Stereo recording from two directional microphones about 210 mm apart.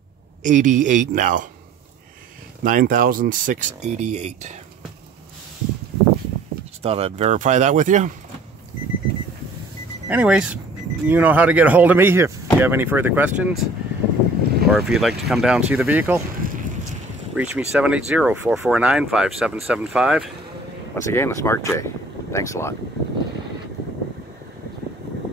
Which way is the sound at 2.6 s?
40° right (ahead or behind).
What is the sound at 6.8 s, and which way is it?
Speech, 30° right (ahead or behind).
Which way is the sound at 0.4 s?
35° right (ahead or behind).